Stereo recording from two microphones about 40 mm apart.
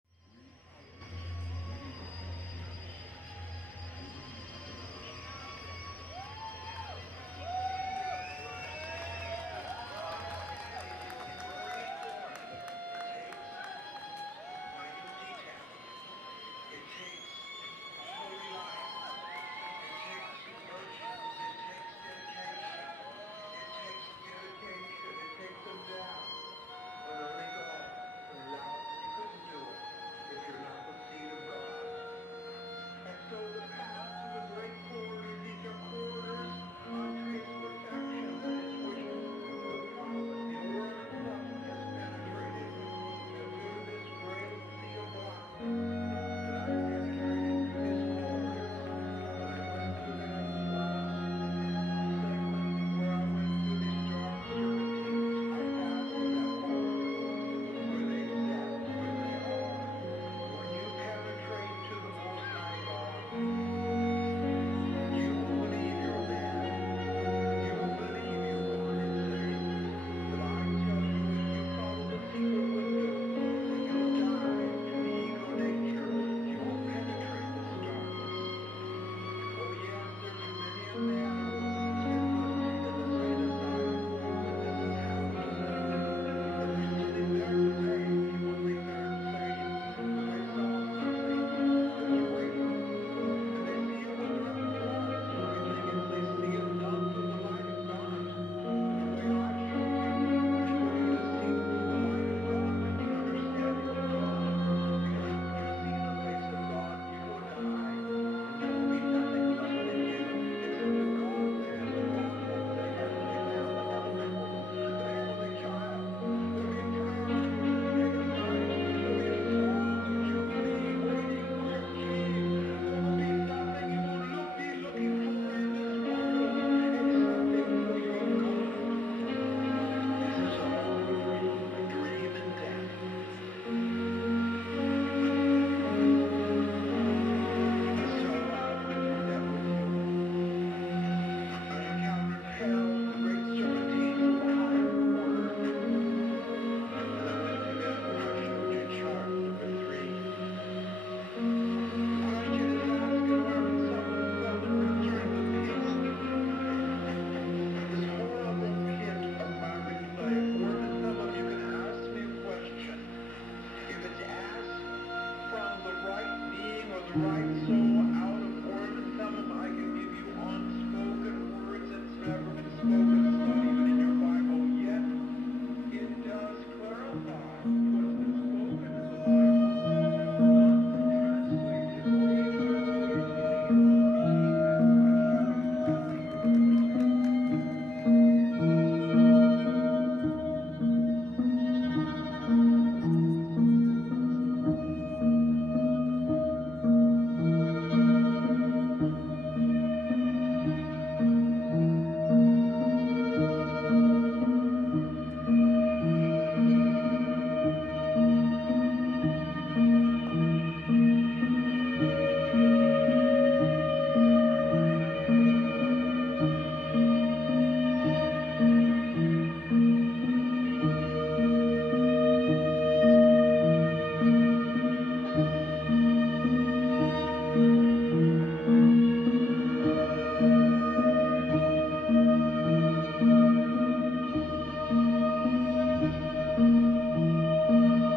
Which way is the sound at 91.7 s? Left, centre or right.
Left.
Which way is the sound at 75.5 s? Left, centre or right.
Left.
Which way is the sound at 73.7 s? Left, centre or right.
Left.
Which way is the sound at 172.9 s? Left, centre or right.
Left.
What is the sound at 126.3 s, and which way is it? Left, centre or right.
Music, left.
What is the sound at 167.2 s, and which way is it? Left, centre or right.
Music, left.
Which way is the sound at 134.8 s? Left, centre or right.
Left.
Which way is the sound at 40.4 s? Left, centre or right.
Left.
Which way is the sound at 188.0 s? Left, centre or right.
Left.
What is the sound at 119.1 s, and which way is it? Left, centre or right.
Music, left.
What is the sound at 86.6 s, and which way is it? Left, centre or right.
Music, left.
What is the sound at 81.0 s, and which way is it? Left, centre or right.
Music, left.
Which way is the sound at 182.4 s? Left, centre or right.
Left.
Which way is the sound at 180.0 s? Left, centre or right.
Left.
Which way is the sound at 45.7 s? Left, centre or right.
Left.